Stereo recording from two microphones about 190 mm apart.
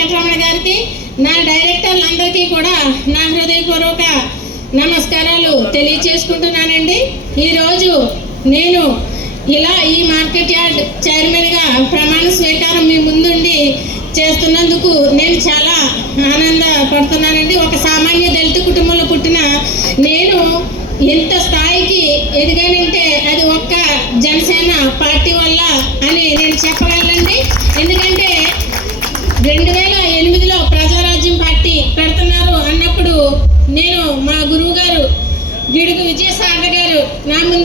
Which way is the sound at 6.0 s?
55° right (ahead or behind).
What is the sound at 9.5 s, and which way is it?
A woman's voice, 60° left (ahead or behind).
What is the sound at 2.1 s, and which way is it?
A woman's voice, 60° left (ahead or behind).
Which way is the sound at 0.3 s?
60° left (ahead or behind).